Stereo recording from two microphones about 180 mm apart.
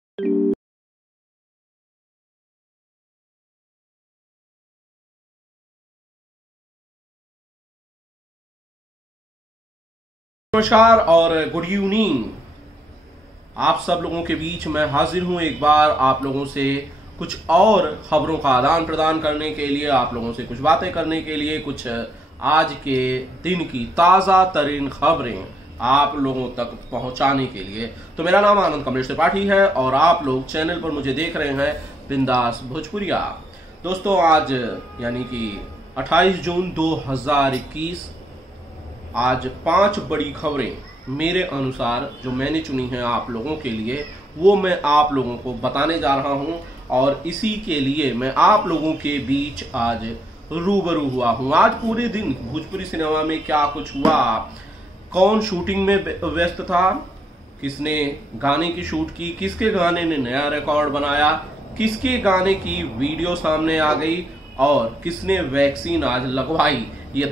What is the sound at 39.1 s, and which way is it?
A man's voice, 5° right (ahead or behind).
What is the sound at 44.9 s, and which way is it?
Speech, 10° right (ahead or behind).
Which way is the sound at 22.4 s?
10° right (ahead or behind).